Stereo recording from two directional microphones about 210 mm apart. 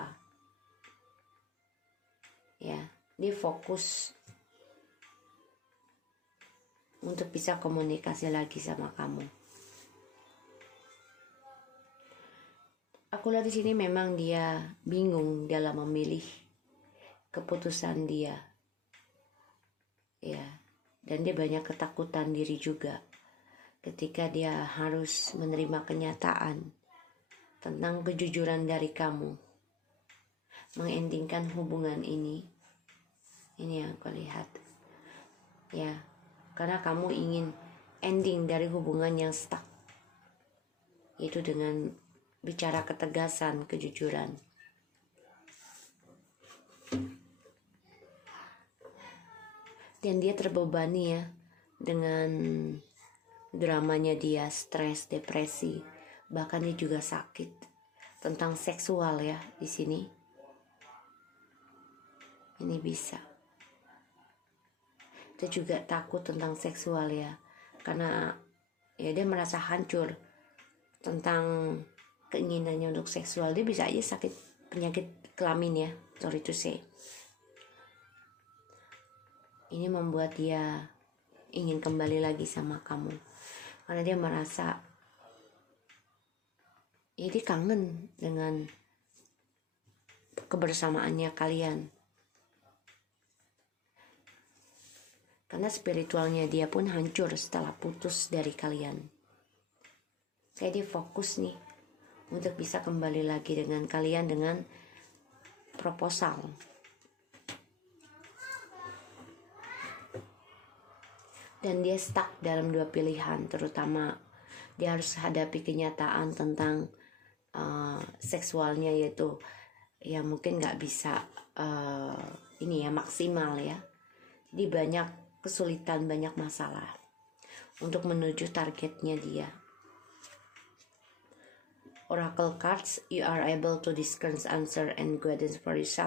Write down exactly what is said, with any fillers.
Ya, dia fokus untuk bisa komunikasi lagi sama kamu. Aku lihat di sini memang dia bingung dalam memilih keputusan dia. Ya, dan dia banyak ketakutan diri juga ketika dia harus menerima kenyataan tentang kejujuran dari kamu, mengendingkan hubungan ini. Ini yang aku lihat. Ya, karena kamu ingin ending dari hubungan yang stuck, itu dengan bicara ketegasan, kejujuran. Dan dia terbebani ya dengan dramanya dia, stres, depresi, bahkan dia juga sakit tentang seksual ya di sini. Ini bisa. Dia juga takut tentang seksual ya, karena ya dia merasa hancur tentang keinginannya untuk seksual. Dia bisa aja sakit penyakit kelamin ya, sorry to say. Ini membuat dia ingin kembali lagi sama kamu, karena dia merasa ya dia kangen dengan kebersamaannya kalian. Karena spiritualnya dia pun hancur setelah putus dari kalian. Kayak dia fokus nih untuk bisa kembali lagi dengan kalian dengan proposal. Dan dia stuck dalam dua pilihan, terutama dia harus hadapi kenyataan tentang uh, seksualnya, yaitu ya mungkin gak bisa uh, ini ya maksimal ya. Jadi banyak kesulitan, banyak masalah untuk menuju targetnya dia. Oracle cards, you are able to discern answer and guidance for yourself.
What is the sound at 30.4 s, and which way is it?
Speech, 35° left (ahead or behind).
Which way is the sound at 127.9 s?
45° left (ahead or behind).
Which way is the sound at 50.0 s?
45° left (ahead or behind).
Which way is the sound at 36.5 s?
40° left (ahead or behind).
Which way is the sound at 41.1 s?
40° left (ahead or behind).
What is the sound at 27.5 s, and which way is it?
Speech, 40° left (ahead or behind).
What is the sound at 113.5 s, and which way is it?
Speech, 45° left (ahead or behind).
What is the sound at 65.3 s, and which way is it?
Speech, 40° left (ahead or behind).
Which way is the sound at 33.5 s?
35° left (ahead or behind).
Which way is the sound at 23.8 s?
40° left (ahead or behind).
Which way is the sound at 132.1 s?
40° left (ahead or behind).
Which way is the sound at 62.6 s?
45° left (ahead or behind).